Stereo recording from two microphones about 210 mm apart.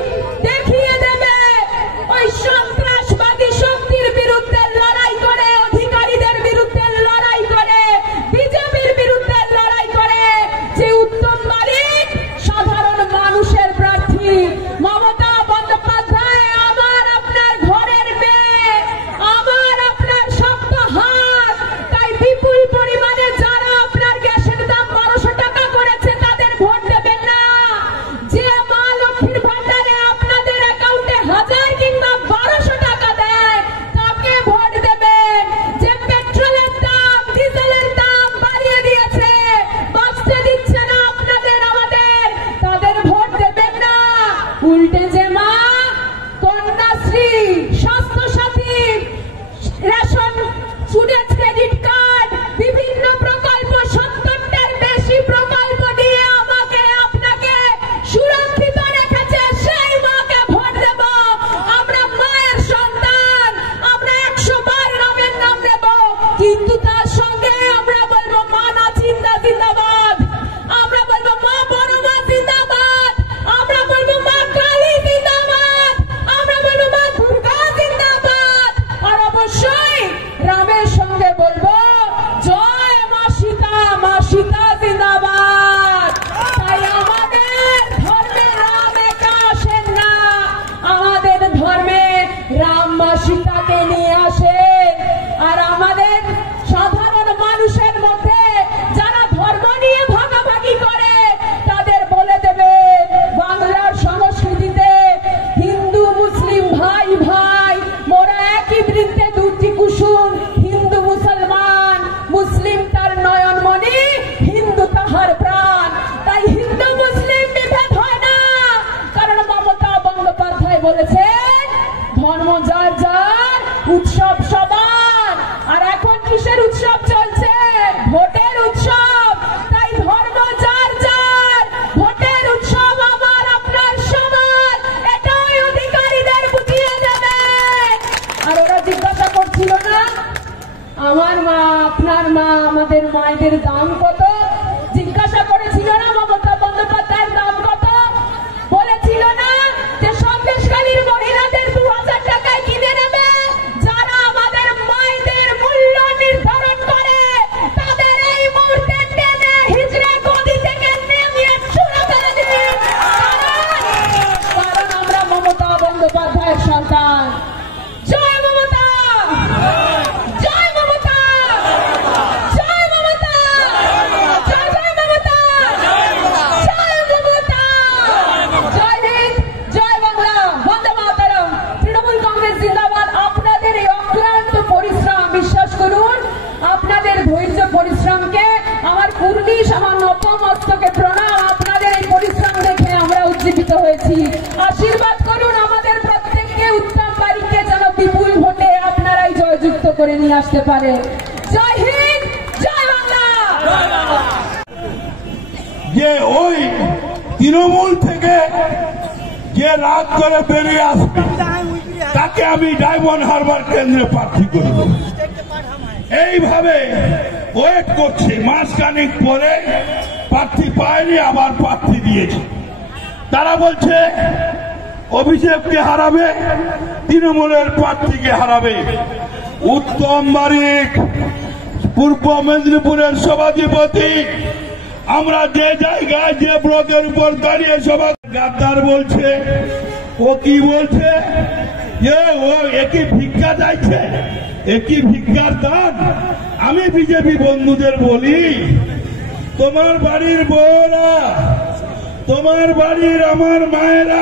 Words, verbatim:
দেখিয়ে দেবে ওই সন্ত্রাসবাদী শক্তির বিরুদ্ধে লড়াই করে, অধিকারীদের বিরুদ্ধে লড়াই করে, বিজেপির বিরুদ্ধে লড়াই করে যে উত্তম মালিক সাধারণ মানুষের প্রার্থী মমতা বন্দ্যোপাধ্যায় আমার আপনার ঘরের মেয়ে, আমার আপনার শক্ত হাত। তাই বিপুল পরিমাণে যারা আপনার গ্যাসের দাম বারোশো টাকা করেছে তাদের ভোট দেবেন না। যে মা লক্ষ্মীর ভান্ডারে আপনাদের অ্যাকাউন্টে হাজার কিংবা বারোশো টাকা দেয় তাকে ভোট দেবেন। যে পেট্রোলের দাম ডিজেলের দাম বাড়িয়ে দিয়েছে, বাঁচতে দিচ্ছে না আপনাদের আমাদের, তাদের ভোট দেবেন না। উল্টে যে মা কন্যাশ্রী, স্বাস্থ্য সাথী, রেশন, স্টুডেন্ট ক্রেডিট কার্ড, বিভিন্ন প্রকল্প, সত্তরটার বেশি প্রকল্প নিয়ে আমাকে আপনাকে সুরক্ষিত রেখেছে, সেই মাকে ভোট দেব। আমরা মায়ের সন্তান, আমরা একশো বার রামের নাম দেব, কিন্তু তার সঙ্গে আমরা বলবো মা না জিন্দা জিন্দাবাদ, আমরা বলবো মা বড় মা জিন্দাবাদ, আমরা বলবো মা কালী জিন্দাবাদ, আমরা বলবো মা দুর্গা জিন্দাবাদ। আর অবশ্যই রামের সঙ্গে বলবো জয় মা সীতা, মা সীতা জিন্দাবাদ। তাই আমাদের ধর্মে রাম একা আসেন না, আমাদের ধর্মে রাম মা সীতাকে নিয়ে আসেন। আর আমাদের সাধারণ মানুষের মধ্যে যারা ধর্ম নিয়ে ভাগাভাগি করে তাদের বলে দেবে বাংলার সংস্কৃতিতে হিন্দু মুসলিম ভাই ভাই, মোরা একই বৃন্তে দুটি কুসুম, হিন্দু মুসলমান, মুসলিম তার নয়নমণি, হিন্দু তাহার প্রাণ। তাই হিন্দু মুসলিম বিভেদ হয় না, কারণ মমতা বন্দ্যোপাধ্যায় বলেছেন ধর্ম যার যার, উৎসব সবার। আর এখন কিসের উৎসব চলছে? ভোটের উৎসব। তাই ধর্ম যার যার, ভোটের উৎসব আমার আপনার সবার, এটাই অধিকারীদের বুঝিয়ে দেবেন। আর ওরা জিজ্ঞাসা করছিল না আমার মা আপনার মা আমাদের মায়েদের দাম কত, জিজ্ঞাসা করেছিল না মমতা বন্দ্যোপাধ্যায়ের দাম কত? বলেছিল না যে সন্দেশখালীর মহিলাদের দু হাজার টাকায় কিনে নেবে, যারা আমাদের মায়েদের মূল্য নির্ধারণ করে তাদের এই মুহূর্তে টেনে হিজড়ে গদি থেকে নেমিয়ে ছুঁড়ে ফেলে দিন। কারণ আমরা মমতা বন্দ্যোপাধ্যায়ের সন্তান। জয় মমতা, জয় মমতা, জয় মমতা, জয় জয় মমতা, জয় মমতা, জয় হিন্দ, জয় বাংলা, বন্দে মাতরম। তৃণমূল কংগ্রেস জিন্দাবাদ। আপনাদের এই অক্লান্ত পরিশ্রম, বিশ্বাস করুন আপনাদের ধৈর্য পরিশ্রমকে আমার কুর্নিশ, আমার নতমস্তকে প্রণাম। আপনাদের এই পরিশ্রম দেখে আমরা উজ্জীবিত হয়েছি। আশীর্বাদ করুন আমাদের প্রত্যেককে, উত্তম বাড়িকে যেন বিপুল ভোটে আপনারাই জয়যুক্ত করে নিয়ে আসতে পারে। জয় হিন্দ, জয় বাংলা। যে ওই তৃণমূল থেকে যে রাগ করে বেরিয়ে আসবে তাকে আমি ডায়মন্ড হারবার কেন্দ্রে প্রার্থী করব, এইভাবে ওয়েট করছে। মাসখানিক পরে প্রার্থী পায়নি, আবার প্রার্থী দিয়েছে। তারা বলছে অভিষেককে হারাবে, তৃণমূলের প্রার্থীকে হারাবে। উত্তম বারিক পূর্ব মেদিনীপুরের সভাধিপতি, আমরা যে জায়গায় যে ব্লকের উপর দাঁড়িয়ে সভা, গাদ্দার বলছে, ও কি বলছে যে ও একই ভিক্ষা চাইছে, একই ভিক্ষার দান। আমি বিজেপি বন্ধুদের বলি, তোমার বাড়ির বউরা, তোমার বাড়ির আমার মায়েরা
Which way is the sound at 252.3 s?
40° right (ahead or behind).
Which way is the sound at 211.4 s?
10° right (ahead or behind).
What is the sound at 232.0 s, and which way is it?
A man's voice, 20° left (ahead or behind).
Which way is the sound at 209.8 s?
25° left (ahead or behind).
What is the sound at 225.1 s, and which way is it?
A man's voice, 15° left (ahead or behind).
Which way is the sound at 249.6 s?
40° right (ahead or behind).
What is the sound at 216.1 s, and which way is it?
A man's voice, 60° left (ahead or behind).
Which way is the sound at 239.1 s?
45° right (ahead or behind).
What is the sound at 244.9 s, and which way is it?
A man's voice, 40° right (ahead or behind).